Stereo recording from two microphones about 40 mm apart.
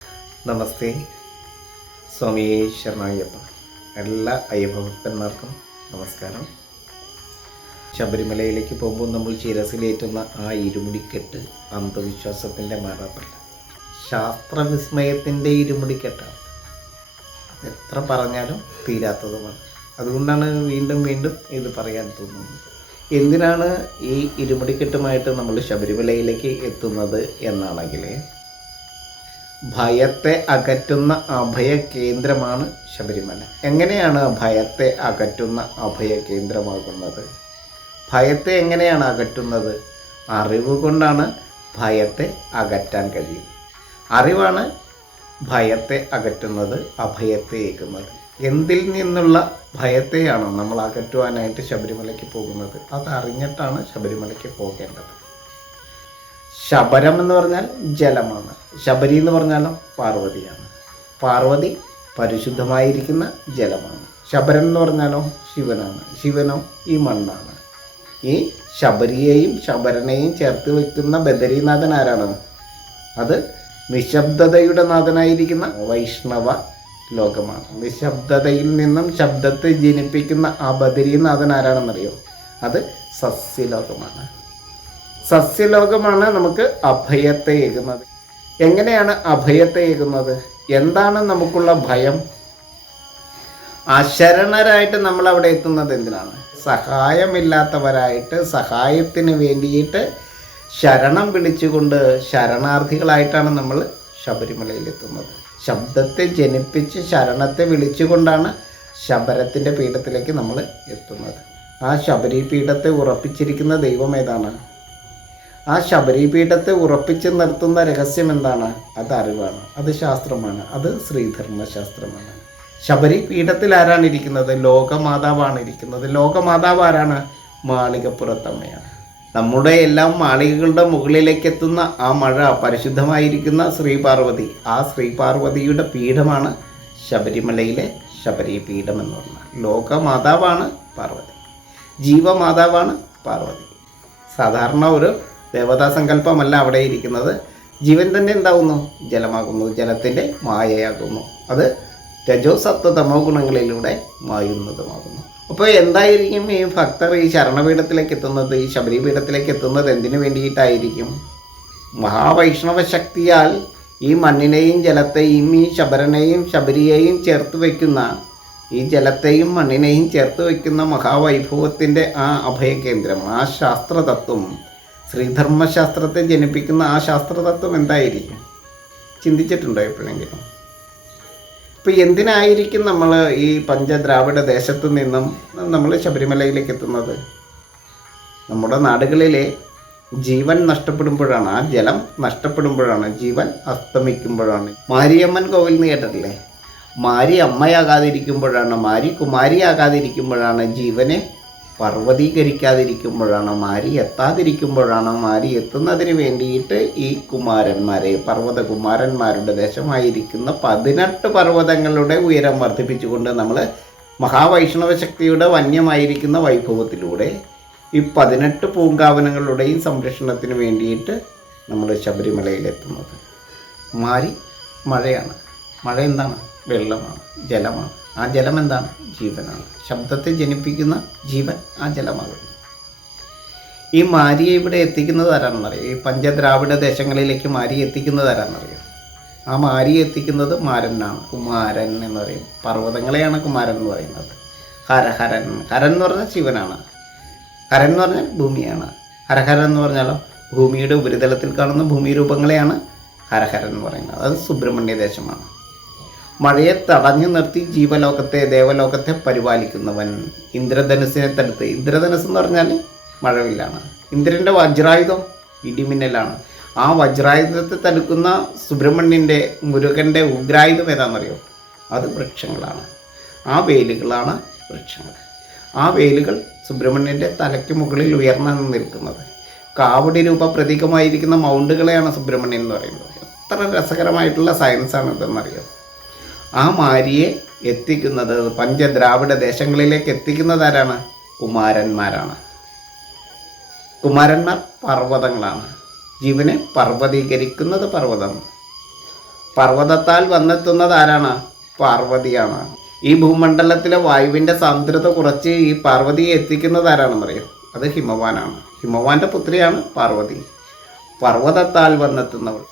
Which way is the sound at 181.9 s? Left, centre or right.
Centre.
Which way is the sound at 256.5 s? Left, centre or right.
Centre.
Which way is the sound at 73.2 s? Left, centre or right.
Centre.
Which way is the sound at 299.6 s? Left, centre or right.
Centre.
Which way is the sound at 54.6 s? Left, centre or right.
Left.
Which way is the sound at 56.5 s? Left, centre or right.
Centre.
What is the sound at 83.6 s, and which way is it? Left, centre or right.
Speech, centre.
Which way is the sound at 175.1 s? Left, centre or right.
Centre.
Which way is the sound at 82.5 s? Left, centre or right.
Centre.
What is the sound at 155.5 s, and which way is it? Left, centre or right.
A man's voice, centre.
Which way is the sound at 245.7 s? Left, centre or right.
Centre.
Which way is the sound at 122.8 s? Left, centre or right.
Centre.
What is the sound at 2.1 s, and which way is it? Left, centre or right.
Speech, centre.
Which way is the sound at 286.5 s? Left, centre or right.
Centre.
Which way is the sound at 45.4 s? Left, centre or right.
Centre.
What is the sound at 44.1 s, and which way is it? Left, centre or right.
Speech, centre.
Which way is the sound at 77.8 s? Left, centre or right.
Centre.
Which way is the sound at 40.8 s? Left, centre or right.
Centre.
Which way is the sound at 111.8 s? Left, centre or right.
Centre.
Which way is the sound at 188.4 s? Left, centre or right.
Centre.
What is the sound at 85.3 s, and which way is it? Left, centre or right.
Speech, centre.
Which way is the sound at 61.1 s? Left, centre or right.
Centre.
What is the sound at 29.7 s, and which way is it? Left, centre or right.
Speech, centre.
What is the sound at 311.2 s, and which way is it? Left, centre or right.
Speech, centre.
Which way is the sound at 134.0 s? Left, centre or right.
Centre.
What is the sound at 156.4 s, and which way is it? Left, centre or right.
Speech, centre.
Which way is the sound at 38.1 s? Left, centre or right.
Centre.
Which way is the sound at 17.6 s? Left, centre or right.
Centre.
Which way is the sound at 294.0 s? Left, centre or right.
Centre.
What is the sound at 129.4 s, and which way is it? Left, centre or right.
Speech, centre.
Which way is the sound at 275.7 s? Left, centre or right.
Centre.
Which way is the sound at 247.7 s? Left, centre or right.
Centre.